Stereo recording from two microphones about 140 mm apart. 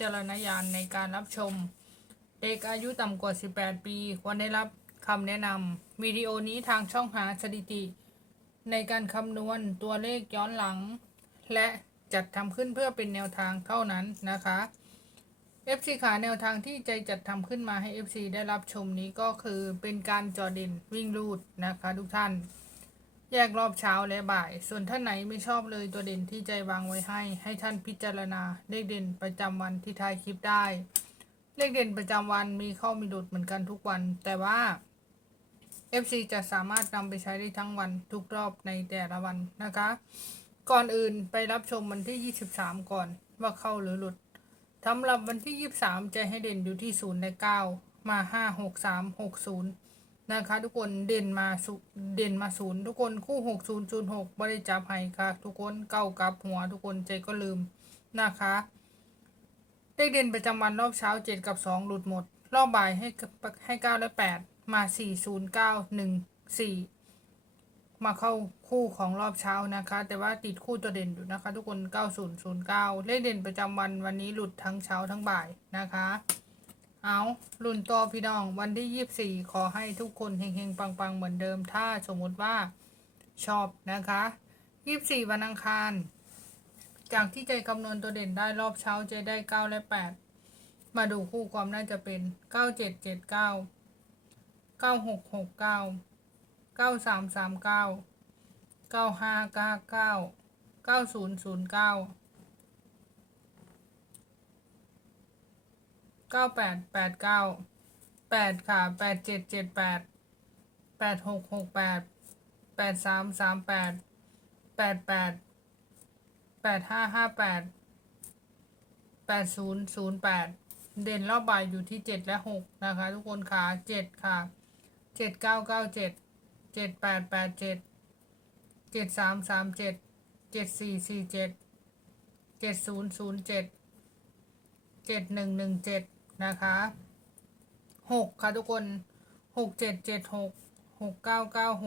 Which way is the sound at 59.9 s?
20° right (ahead or behind).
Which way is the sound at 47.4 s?
25° right (ahead or behind).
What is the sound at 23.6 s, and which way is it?
A woman's voice, 20° right (ahead or behind).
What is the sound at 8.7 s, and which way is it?
A woman's voice, 45° right (ahead or behind).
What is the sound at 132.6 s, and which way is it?
Speech, 25° right (ahead or behind).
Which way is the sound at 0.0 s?
15° right (ahead or behind).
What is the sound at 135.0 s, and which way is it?
Speech, 25° right (ahead or behind).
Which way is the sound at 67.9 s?
20° right (ahead or behind).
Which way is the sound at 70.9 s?
20° right (ahead or behind).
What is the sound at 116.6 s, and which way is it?
Speech, 25° right (ahead or behind).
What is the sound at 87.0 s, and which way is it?
Speech, 20° right (ahead or behind).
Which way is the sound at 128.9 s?
25° right (ahead or behind).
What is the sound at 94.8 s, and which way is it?
Speech, 30° right (ahead or behind).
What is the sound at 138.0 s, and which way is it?
Speech, 30° right (ahead or behind).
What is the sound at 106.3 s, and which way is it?
Speech, 30° right (ahead or behind).